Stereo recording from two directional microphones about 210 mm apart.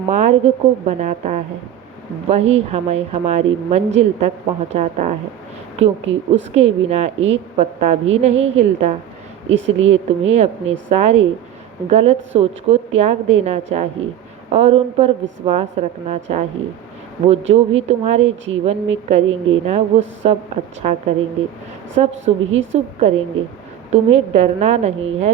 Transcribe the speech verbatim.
मार्ग को बनाता है, वही हमें हमारी मंजिल तक पहुंचाता है, क्योंकि उसके बिना एक पत्ता भी नहीं हिलता। इसलिए तुम्हें अपने सारे गलत सोच को त्याग देना चाहिए और उन पर विश्वास रखना चाहिए। वो जो भी तुम्हारे जीवन में करेंगे ना, वो सब अच्छा करेंगे, सब शुभ ही शुभ करेंगे। तुम्हें डरना नहीं है,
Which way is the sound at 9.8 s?
65° right (ahead or behind).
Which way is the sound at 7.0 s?
30° right (ahead or behind).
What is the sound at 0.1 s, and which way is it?
A woman's voice, 35° right (ahead or behind).